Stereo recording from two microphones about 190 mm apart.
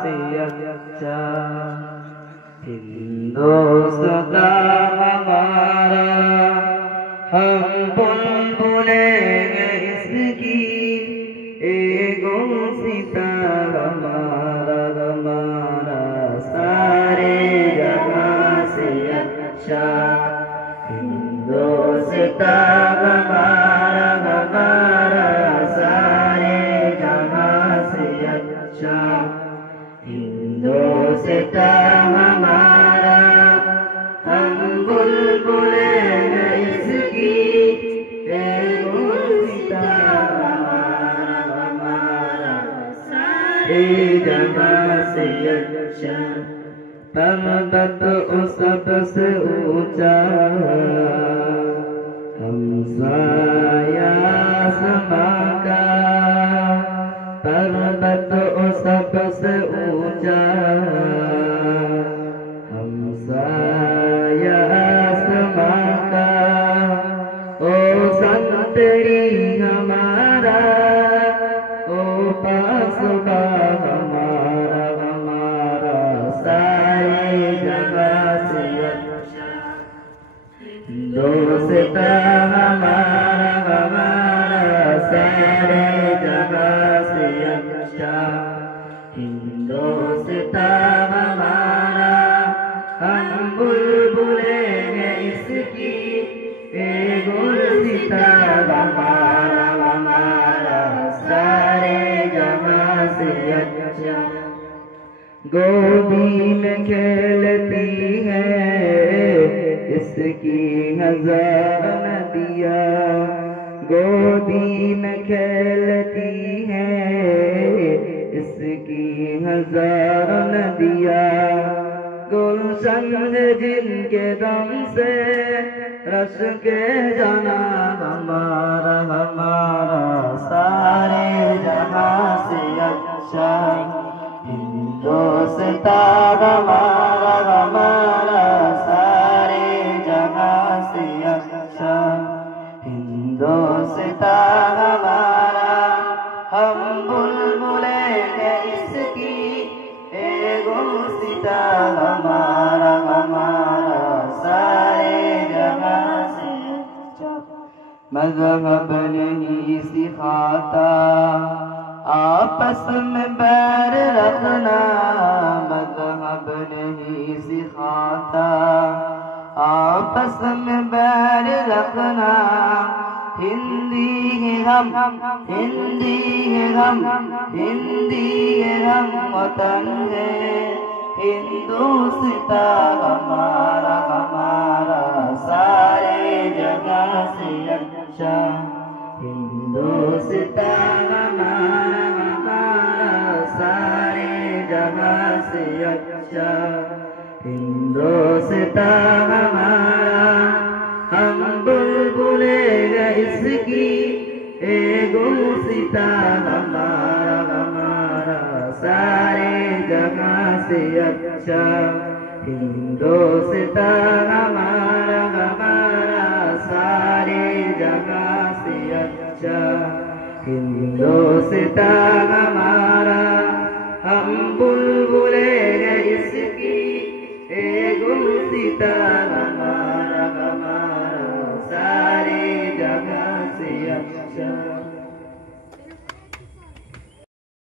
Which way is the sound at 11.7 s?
55° left (ahead or behind).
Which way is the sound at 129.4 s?
35° left (ahead or behind).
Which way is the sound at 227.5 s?
55° left (ahead or behind).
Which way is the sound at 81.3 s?
55° left (ahead or behind).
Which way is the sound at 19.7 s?
55° left (ahead or behind).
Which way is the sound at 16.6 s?
55° left (ahead or behind).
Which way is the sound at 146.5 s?
20° left (ahead or behind).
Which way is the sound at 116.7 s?
55° left (ahead or behind).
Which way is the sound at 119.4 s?
50° left (ahead or behind).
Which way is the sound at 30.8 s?
50° left (ahead or behind).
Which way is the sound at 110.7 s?
55° left (ahead or behind).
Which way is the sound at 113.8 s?
55° left (ahead or behind).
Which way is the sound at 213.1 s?
55° left (ahead or behind).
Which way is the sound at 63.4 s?
55° left (ahead or behind).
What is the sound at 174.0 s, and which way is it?
Music, 20° left (ahead or behind).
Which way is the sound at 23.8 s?
55° left (ahead or behind).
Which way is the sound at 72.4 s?
55° left (ahead or behind).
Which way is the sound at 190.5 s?
45° left (ahead or behind).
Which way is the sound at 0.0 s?
25° left (ahead or behind).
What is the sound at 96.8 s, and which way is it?
Chant, 60° left (ahead or behind).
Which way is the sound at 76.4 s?
55° left (ahead or behind).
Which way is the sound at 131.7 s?
20° left (ahead or behind).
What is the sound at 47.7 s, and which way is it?
Mantra, 60° left (ahead or behind).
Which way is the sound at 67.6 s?
55° left (ahead or behind).